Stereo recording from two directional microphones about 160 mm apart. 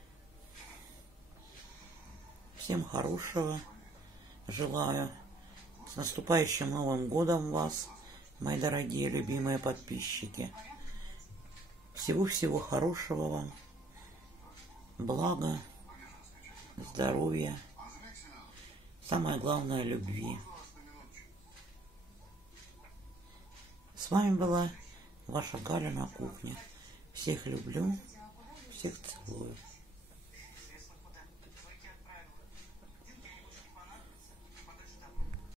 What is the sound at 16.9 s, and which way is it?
Speech, 25° right (ahead or behind).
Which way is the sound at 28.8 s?
30° right (ahead or behind).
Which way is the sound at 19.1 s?
35° right (ahead or behind).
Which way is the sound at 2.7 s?
20° right (ahead or behind).